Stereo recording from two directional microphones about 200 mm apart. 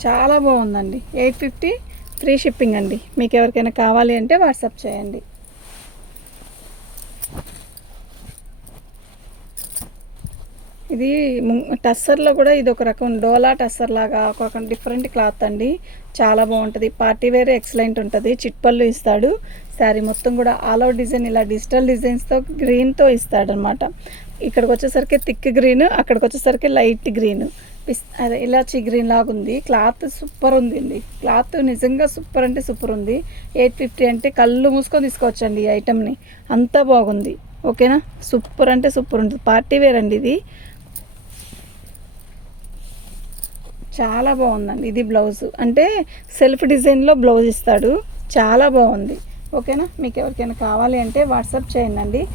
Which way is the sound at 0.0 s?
50° right (ahead or behind).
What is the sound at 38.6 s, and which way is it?
A woman's voice, 40° right (ahead or behind).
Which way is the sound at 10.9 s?
50° right (ahead or behind).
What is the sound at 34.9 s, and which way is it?
A woman's voice, 50° right (ahead or behind).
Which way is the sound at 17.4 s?
45° right (ahead or behind).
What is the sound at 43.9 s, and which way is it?
A woman's voice, 50° right (ahead or behind).